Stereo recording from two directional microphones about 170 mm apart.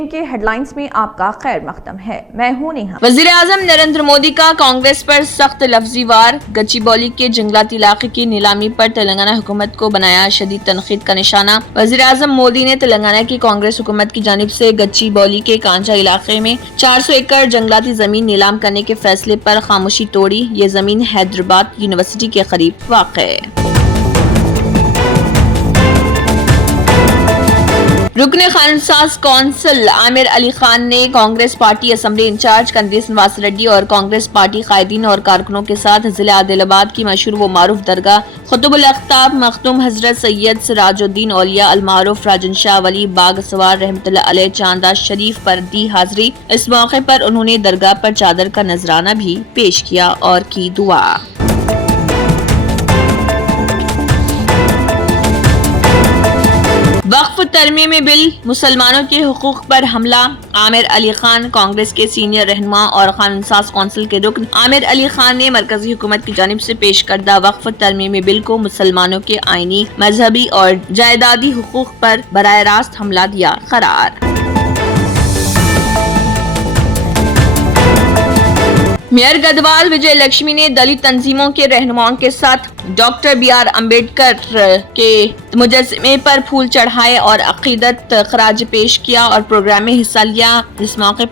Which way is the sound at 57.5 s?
25° left (ahead or behind).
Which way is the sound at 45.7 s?
30° left (ahead or behind).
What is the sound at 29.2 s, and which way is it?
Speech, 10° left (ahead or behind).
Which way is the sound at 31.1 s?
10° left (ahead or behind).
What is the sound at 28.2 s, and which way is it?
Speech, 30° left (ahead or behind).